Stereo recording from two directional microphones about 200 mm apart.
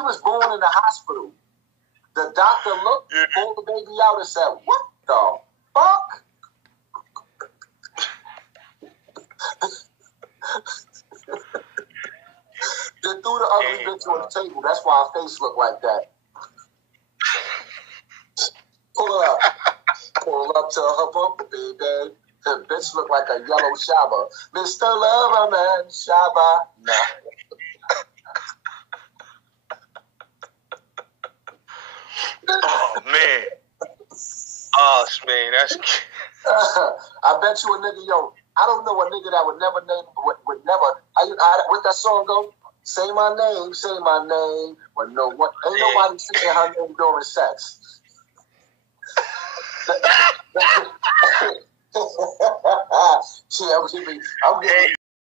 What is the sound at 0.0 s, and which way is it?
Speech, 20° right (ahead or behind).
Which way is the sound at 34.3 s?
20° right (ahead or behind).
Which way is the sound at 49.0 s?
20° right (ahead or behind).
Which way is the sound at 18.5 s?
20° right (ahead or behind).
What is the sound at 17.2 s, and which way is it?
Sneeze, 20° right (ahead or behind).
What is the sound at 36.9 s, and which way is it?
A woman's voice, 20° right (ahead or behind).